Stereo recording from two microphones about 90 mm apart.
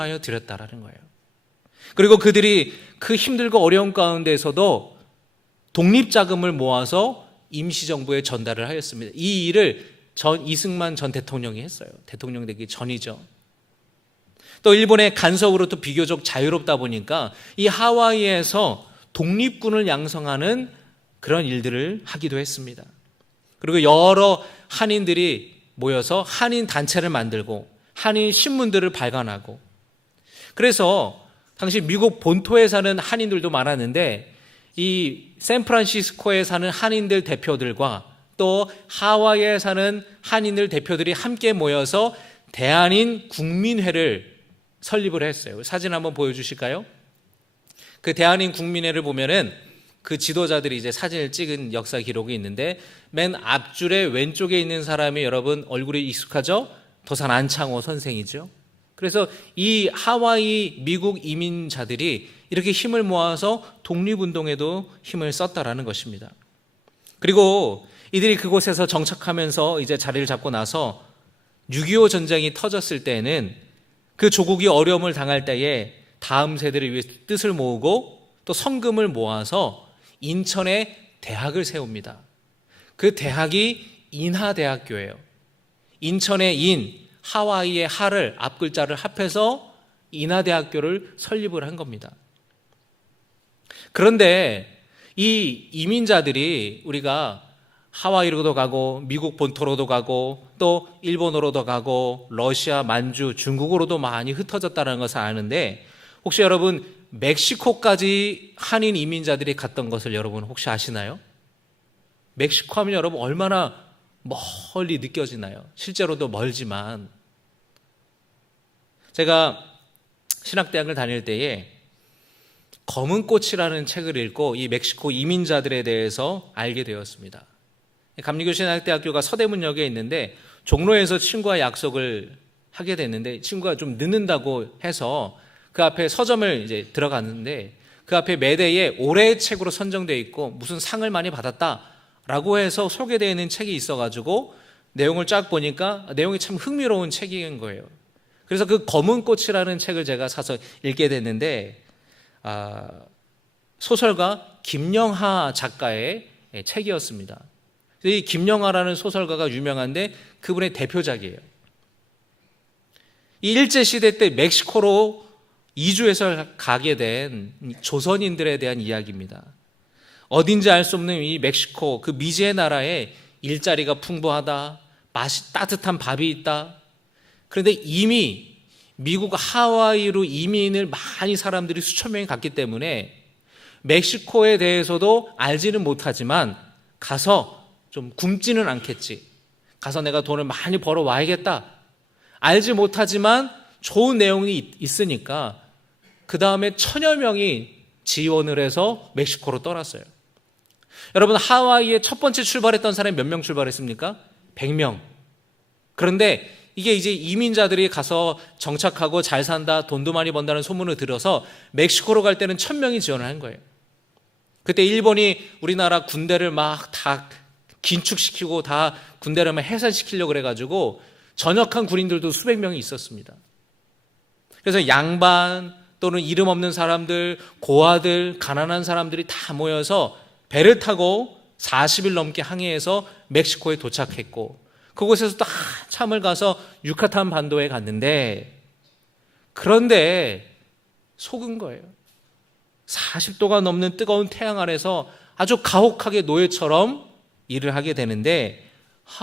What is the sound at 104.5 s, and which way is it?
A man's voice, 5° left (ahead or behind).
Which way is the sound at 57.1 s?
Centre (ahead or behind).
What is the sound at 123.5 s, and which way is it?
A man's voice, 15° right (ahead or behind).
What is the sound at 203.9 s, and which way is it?
A man's voice, 10° left (ahead or behind).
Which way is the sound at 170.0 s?
Centre (ahead or behind).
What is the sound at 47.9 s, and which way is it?
A man's voice, 5° right (ahead or behind).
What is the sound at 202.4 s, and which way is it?
A man's voice, centre (ahead or behind).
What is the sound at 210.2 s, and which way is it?
A man's voice, centre (ahead or behind).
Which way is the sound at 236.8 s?
20° right (ahead or behind).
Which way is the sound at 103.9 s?
Centre (ahead or behind).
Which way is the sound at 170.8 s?
15° right (ahead or behind).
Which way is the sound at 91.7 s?
Centre (ahead or behind).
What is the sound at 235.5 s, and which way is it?
Speech, 20° right (ahead or behind).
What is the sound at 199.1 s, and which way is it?
A man's voice, 5° right (ahead or behind).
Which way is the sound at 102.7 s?
15° left (ahead or behind).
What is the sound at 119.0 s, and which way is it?
A man's voice, 5° right (ahead or behind).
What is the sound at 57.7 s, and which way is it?
Speech, 25° right (ahead or behind).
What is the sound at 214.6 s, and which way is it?
A man's voice, centre (ahead or behind).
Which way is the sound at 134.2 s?
5° right (ahead or behind).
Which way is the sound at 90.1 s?
15° right (ahead or behind).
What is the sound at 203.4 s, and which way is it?
A man's voice, 15° left (ahead or behind).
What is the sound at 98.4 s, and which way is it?
A man's voice, 15° left (ahead or behind).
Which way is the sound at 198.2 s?
20° right (ahead or behind).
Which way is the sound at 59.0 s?
20° right (ahead or behind).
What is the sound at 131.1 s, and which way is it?
Speech, 20° left (ahead or behind).